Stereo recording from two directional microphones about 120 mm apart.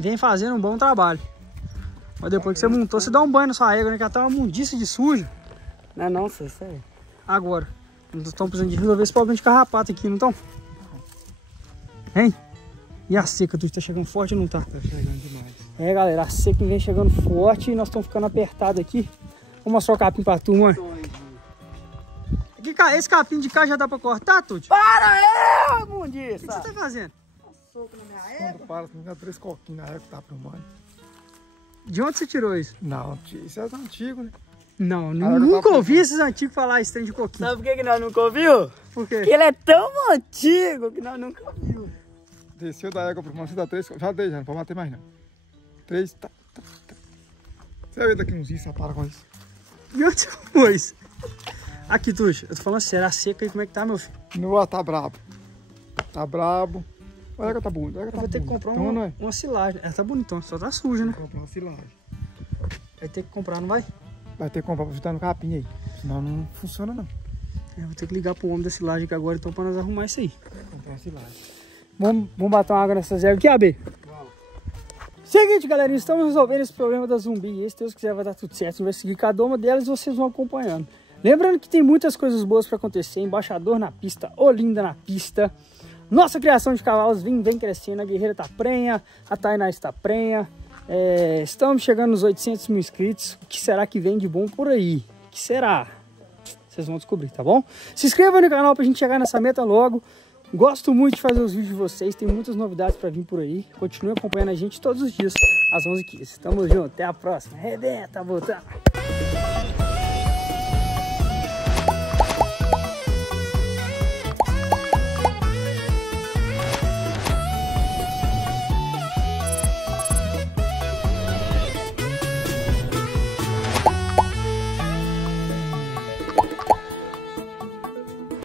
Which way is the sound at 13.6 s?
85° right.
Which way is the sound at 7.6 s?
25° right (ahead or behind).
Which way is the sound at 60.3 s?
25° right (ahead or behind).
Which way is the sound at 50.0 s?
30° right (ahead or behind).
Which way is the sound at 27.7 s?
90° left.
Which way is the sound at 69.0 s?
30° right (ahead or behind).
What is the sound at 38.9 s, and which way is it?
Speech, 20° right (ahead or behind).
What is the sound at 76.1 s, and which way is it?
Speech, 50° right (ahead or behind).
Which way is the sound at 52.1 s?
50° right (ahead or behind).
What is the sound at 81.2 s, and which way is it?
Speech, 55° right (ahead or behind).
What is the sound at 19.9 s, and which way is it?
Speech, 50° right (ahead or behind).